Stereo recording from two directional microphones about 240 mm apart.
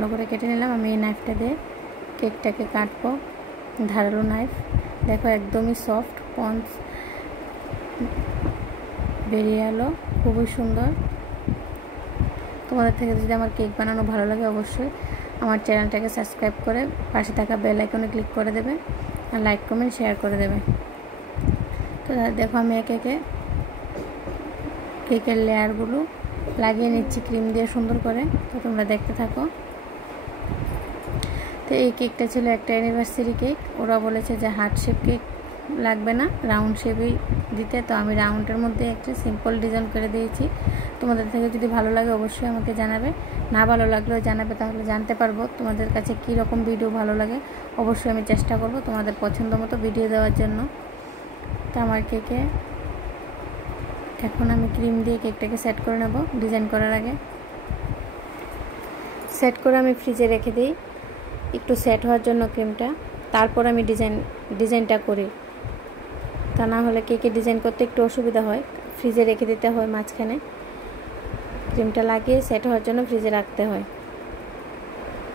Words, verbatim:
করে কেটে নিলাম। আমি এই নাইফটা দিয়ে কেকটাকে কাটবো, ধারালো নাইফ। দেখো একদমই সফট, স্পঞ্জ বেরিয়ে এলো, খুবই সুন্দর। তোমাদের থেকে যদি আমার কেক বানানো ভালো লাগে অবশ্যই আমার চ্যানেলটাকে সাবস্ক্রাইব করে পাশে থাকা বেল আইকনে ক্লিক করে দেবে আর লাইক কমেন্ট শেয়ার করে দেবে। তো দেখো আমি একে একে কেকের লেয়ারগুলো লাগিয়ে নিচ্ছি ক্রিম দিয়ে সুন্দর করে। তো তোমরা দেখতে থাকো। তো এই কেকটা ছিল একটা অ্যানিভার্সারি কেক। ওরা বলেছে যে হার্ট শেপ কেক লাগবে না, রাউন্ড শেপেই দিতে। তো আমি রাউন্ডের মধ্যে একটা সিম্পল ডিজাইন করে দিয়েছি। তোমাদের থেকে যদি ভালো লাগে অবশ্যই আমাকে জানাবে, না ভালো লাগলেও জানাবে, তাহলে জানতে পারবো তোমাদের কাছে কী রকম ভিডিও ভালো লাগে। অবশ্যই আমি চেষ্টা করব তোমাদের পছন্দ মতো ভিডিও দেওয়ার জন্য। তো আমার কেকে এখন আমি ক্রিম দিয়ে কেকটাকে সেট করে নেব ডিজাইন করার আগে। সেট করে আমি ফ্রিজে রেখে দিই একটু সেট হওয়ার জন্য ক্রিমটা, তারপর আমি ডিজাইন ডিজাইনটা করি। তা না হলে কেকে ডিজাইন করতে একটু অসুবিধা হয়, ফ্রিজে রেখে দিতে হয়, মাঝখানে ক্রিমটা লাগিয়ে সেট হওয়ার জন্য ফ্রিজে রাখতে হয়।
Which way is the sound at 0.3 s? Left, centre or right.
Centre.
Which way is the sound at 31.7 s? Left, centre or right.
Centre.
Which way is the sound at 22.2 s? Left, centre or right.
Centre.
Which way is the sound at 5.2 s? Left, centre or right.
Centre.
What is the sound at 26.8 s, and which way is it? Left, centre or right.
A woman's voice, centre.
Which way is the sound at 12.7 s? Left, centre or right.
Centre.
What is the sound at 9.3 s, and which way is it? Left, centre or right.
A woman's voice, centre.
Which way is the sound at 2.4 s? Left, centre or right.
Centre.